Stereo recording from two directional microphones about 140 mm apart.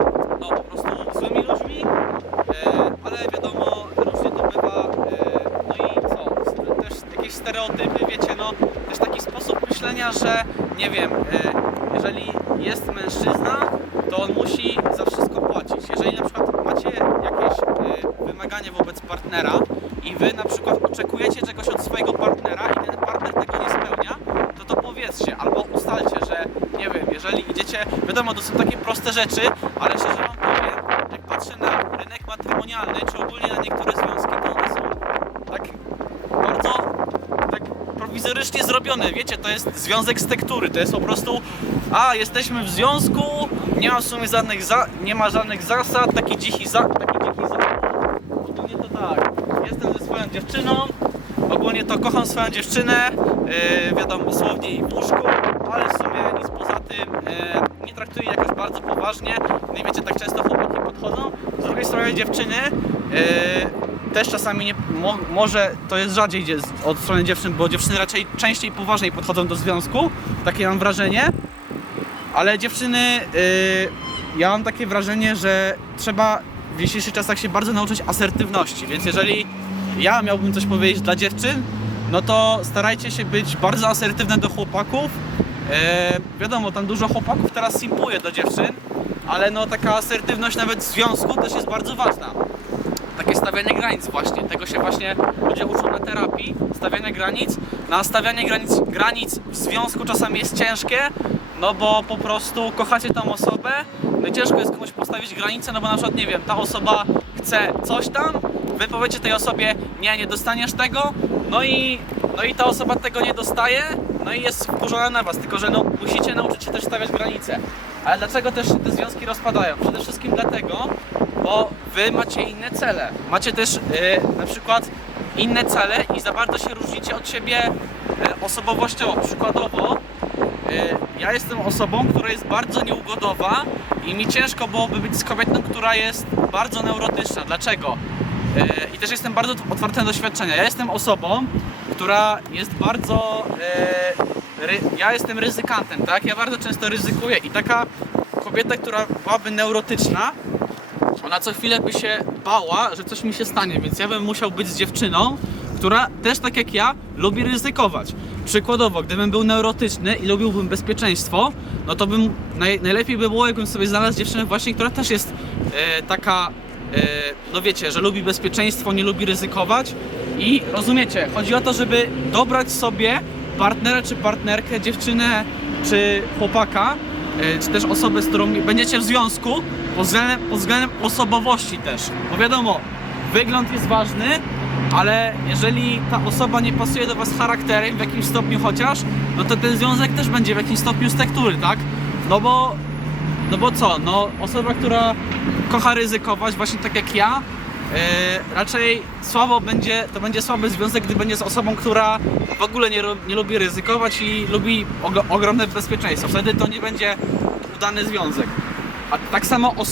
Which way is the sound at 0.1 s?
40° right (ahead or behind).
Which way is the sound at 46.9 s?
35° right (ahead or behind).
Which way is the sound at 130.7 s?
Centre (ahead or behind).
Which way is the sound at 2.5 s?
45° right (ahead or behind).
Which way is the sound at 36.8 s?
30° right (ahead or behind).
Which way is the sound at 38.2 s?
Centre (ahead or behind).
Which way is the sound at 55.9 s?
25° right (ahead or behind).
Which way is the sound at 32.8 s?
Centre (ahead or behind).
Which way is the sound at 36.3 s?
25° right (ahead or behind).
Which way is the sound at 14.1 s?
5° left (ahead or behind).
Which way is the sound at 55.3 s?
15° right (ahead or behind).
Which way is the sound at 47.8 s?
25° right (ahead or behind).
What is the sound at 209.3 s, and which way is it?
Speech, 5° right (ahead or behind).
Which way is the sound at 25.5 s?
5° left (ahead or behind).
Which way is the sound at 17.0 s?
35° right (ahead or behind).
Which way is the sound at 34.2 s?
25° right (ahead or behind).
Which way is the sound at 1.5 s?
40° right (ahead or behind).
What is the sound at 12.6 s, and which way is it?
Speech, 5° left (ahead or behind).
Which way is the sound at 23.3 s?
40° right (ahead or behind).